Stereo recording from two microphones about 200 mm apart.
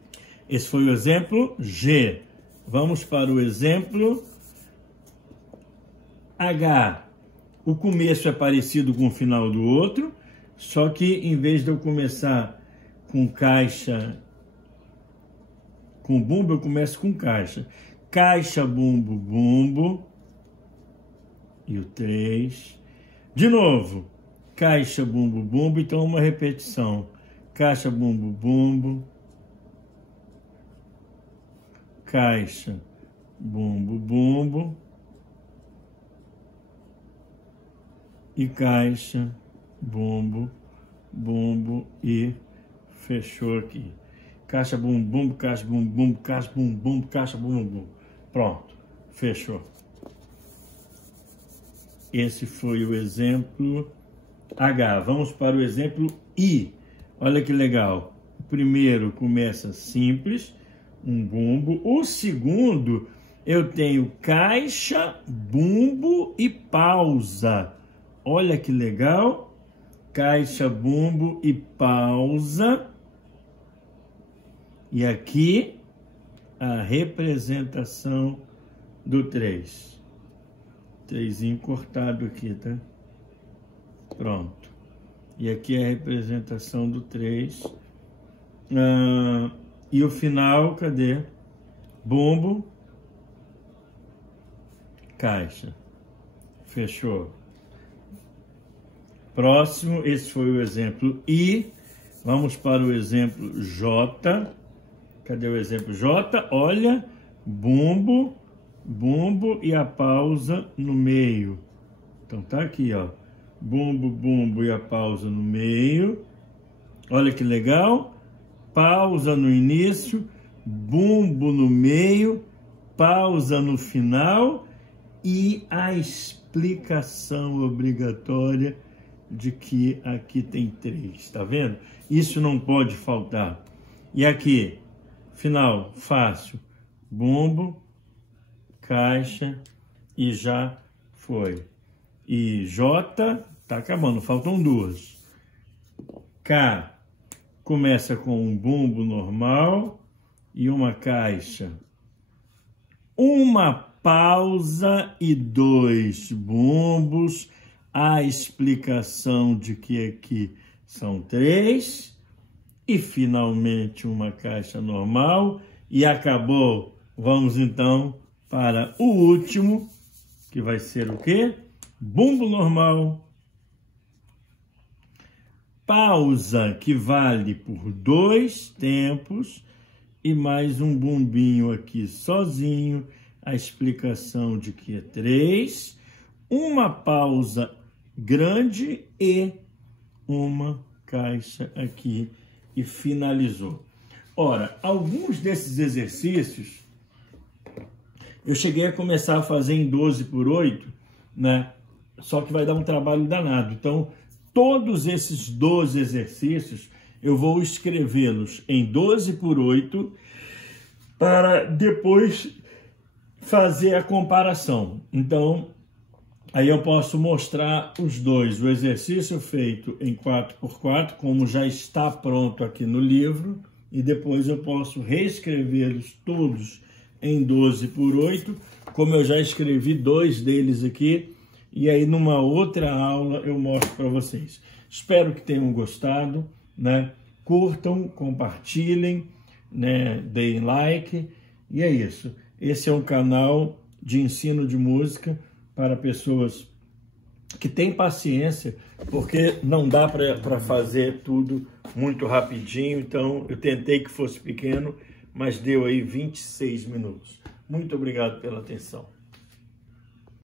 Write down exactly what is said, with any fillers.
Esse foi o exemplo G. Vamos para o exemplo H. O começo é parecido com o final do outro, só que em vez de eu começar com caixa, com bumbo, eu começo com caixa. Caixa, bumbo, bumbo. E o três. De novo. Caixa, bumbo, bumbo. Então, uma repetição. Caixa, bumbo, bumbo. Caixa, bumbo, bumbo. E caixa, bumbo, bumbo e fechou aqui. Caixa, bumbo, bumbo, caixa, bumbo, bumbo, caixa, bumbo, bumbo, caixa, bumbo, bumbo. Pronto, fechou. Esse foi o exemplo H. Vamos para o exemplo I. Olha que legal. O primeiro começa simples, um bumbo. O segundo, eu tenho caixa, bumbo e pausa. Olha que legal. Caixa, bumbo e pausa. E aqui, a representação do três. Trêsinho cortado aqui, tá? Pronto. E aqui é a representação do três. Ah, e o final, cadê? Bumbo. Caixa. Fechou. Próximo, esse foi o exemplo I. Vamos para o exemplo J. Cadê o exemplo J? Olha, bumbo, bumbo e a pausa no meio. Então tá aqui, ó. Bumbo, bumbo e a pausa no meio. Olha que legal. Pausa no início, bumbo no meio, pausa no final e a explicação obrigatória de que aqui tem três, tá vendo? Isso não pode faltar. E aqui, final, fácil, bumbo, caixa e já foi. E J, tá acabando, faltam duas. K, começa com um bumbo normal e uma caixa. Uma pausa e dois bumbos. A explicação de que aqui são três. E finalmente uma caixa normal. E acabou. Vamos então para o último, que vai ser o quê? Bumbo normal. Pausa, que vale por dois tempos. E mais um bumbinho aqui sozinho. A explicação de que é três. Uma pausa grande e uma caixa aqui e finalizou. Ora, alguns desses exercícios eu cheguei a começar a fazer em doze por oito, né? Só que vai dar um trabalho danado. Então, todos esses doze exercícios eu vou escrevê-los em doze por oito para depois fazer a comparação. Então, aí eu posso mostrar os dois. O exercício feito em quatro por quatro, como já está pronto aqui no livro, e depois eu posso reescrevê-los todos em doze por oito, como eu já escrevi dois deles aqui, e aí numa outra aula eu mostro para vocês. Espero que tenham gostado, né? Curtam, compartilhem, né? Deem like, e é isso. Esse é um canal de ensino de música para pessoas que têm paciência, porque não dá para fazer tudo muito rapidinho. Então, eu tentei que fosse pequeno, mas deu aí vinte e seis minutos. Muito obrigado pela atenção.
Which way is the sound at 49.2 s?
30° left (ahead or behind).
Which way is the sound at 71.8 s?
35° left (ahead or behind).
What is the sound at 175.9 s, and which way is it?
Speech, 35° left (ahead or behind).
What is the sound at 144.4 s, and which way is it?
Rub, 50° left (ahead or behind).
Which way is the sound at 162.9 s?
30° left (ahead or behind).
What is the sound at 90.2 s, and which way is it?
Speech, 45° left (ahead or behind).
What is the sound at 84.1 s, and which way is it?
Speech, 45° left (ahead or behind).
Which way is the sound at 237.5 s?
35° left (ahead or behind).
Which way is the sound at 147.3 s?
30° left (ahead or behind).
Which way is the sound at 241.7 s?
50° left (ahead or behind).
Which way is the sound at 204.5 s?
30° left (ahead or behind).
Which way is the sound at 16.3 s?
45° left (ahead or behind).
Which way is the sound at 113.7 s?
35° left (ahead or behind).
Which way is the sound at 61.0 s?
40° left (ahead or behind).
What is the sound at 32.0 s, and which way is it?
Speech, 40° left (ahead or behind).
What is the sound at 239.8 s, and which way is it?
Speech, 30° left (ahead or behind).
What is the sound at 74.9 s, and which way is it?
Speech, 35° left (ahead or behind).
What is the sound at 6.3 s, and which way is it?
A man's voice, 30° left (ahead or behind).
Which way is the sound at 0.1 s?
30° left (ahead or behind).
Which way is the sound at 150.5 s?
40° left (ahead or behind).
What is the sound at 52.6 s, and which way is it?
Speech, 50° left (ahead or behind).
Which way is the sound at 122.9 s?
35° left (ahead or behind).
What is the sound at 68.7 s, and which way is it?
Speech, 35° left (ahead or behind).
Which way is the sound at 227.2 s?
30° left (ahead or behind).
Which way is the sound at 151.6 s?
45° left (ahead or behind).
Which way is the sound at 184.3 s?
45° left (ahead or behind).